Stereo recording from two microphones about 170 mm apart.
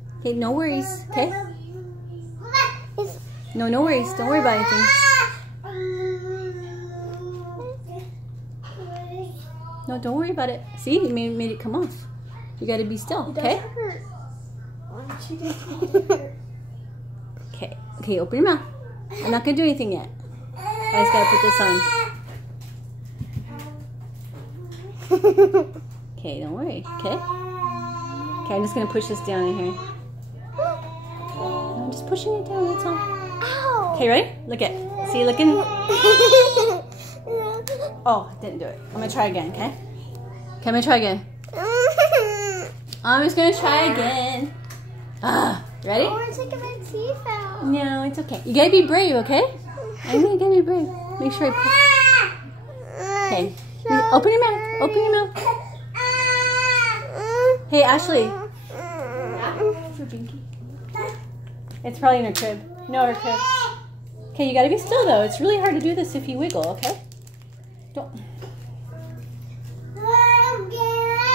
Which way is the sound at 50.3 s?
25° left (ahead or behind).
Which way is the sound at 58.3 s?
5° right (ahead or behind).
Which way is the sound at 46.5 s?
15° right (ahead or behind).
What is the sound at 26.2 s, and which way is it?
A woman's voice, 10° left (ahead or behind).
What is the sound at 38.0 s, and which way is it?
A woman's voice, 10° left (ahead or behind).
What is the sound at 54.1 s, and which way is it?
A woman's voice, 20° left (ahead or behind).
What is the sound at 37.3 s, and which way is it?
Speech, 20° right (ahead or behind).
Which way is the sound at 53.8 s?
Centre (ahead or behind).